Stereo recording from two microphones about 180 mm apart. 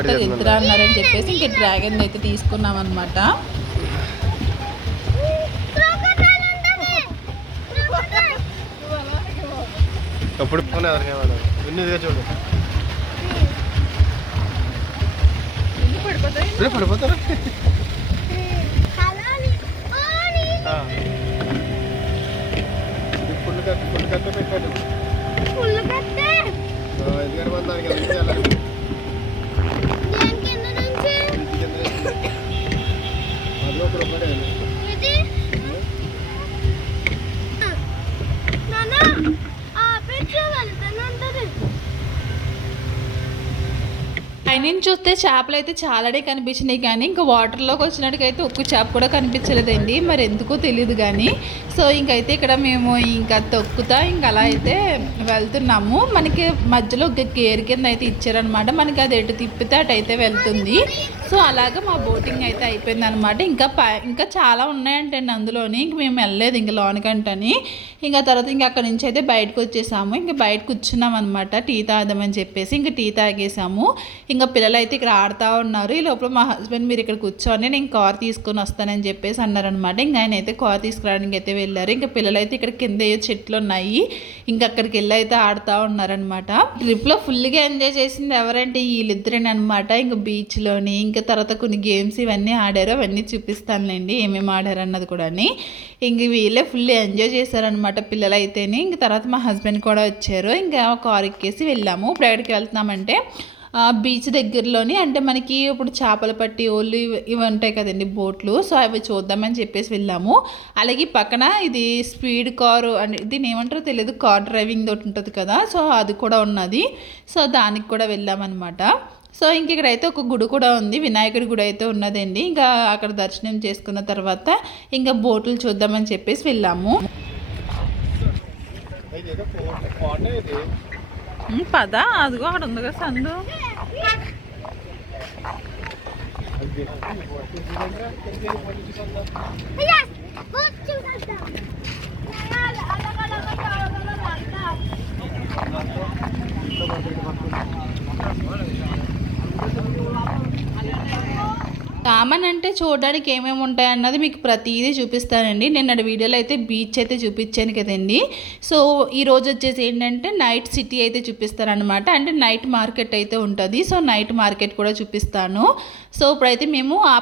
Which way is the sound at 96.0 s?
40° right (ahead or behind).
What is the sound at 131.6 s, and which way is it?
A woman's voice, centre (ahead or behind).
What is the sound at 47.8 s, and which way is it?
A woman's voice, 40° right (ahead or behind).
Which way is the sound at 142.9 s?
Centre (ahead or behind).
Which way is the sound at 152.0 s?
45° right (ahead or behind).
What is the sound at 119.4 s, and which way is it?
A woman's voice, 40° right (ahead or behind).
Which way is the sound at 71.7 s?
40° right (ahead or behind).